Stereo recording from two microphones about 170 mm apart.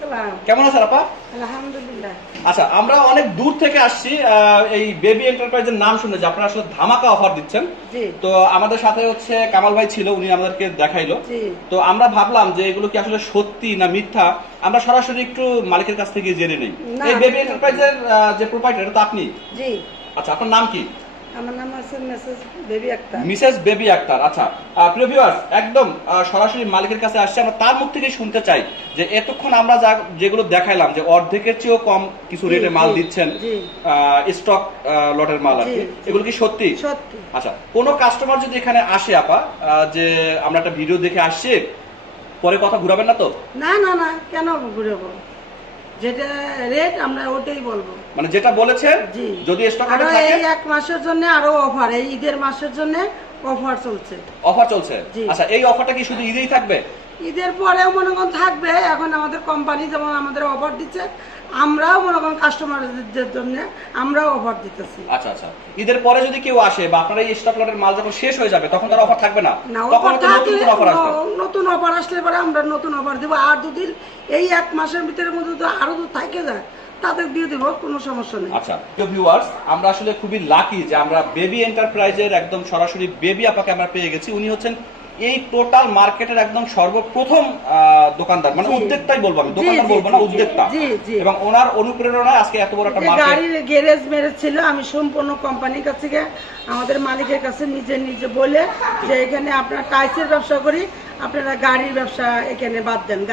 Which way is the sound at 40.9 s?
50° left (ahead or behind).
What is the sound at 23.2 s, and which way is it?
A man's voice, 55° left (ahead or behind).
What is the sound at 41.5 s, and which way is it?
A man's voice, 55° left (ahead or behind).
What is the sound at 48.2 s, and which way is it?
A man's voice, 55° left (ahead or behind).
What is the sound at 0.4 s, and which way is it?
Speech, 60° left (ahead or behind).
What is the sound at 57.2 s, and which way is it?
A man's voice, centre (ahead or behind).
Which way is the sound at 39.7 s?
55° left (ahead or behind).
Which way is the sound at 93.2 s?
Centre (ahead or behind).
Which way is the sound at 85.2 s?
50° left (ahead or behind).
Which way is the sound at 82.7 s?
45° left (ahead or behind).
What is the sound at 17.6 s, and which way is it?
A man's voice, 45° left (ahead or behind).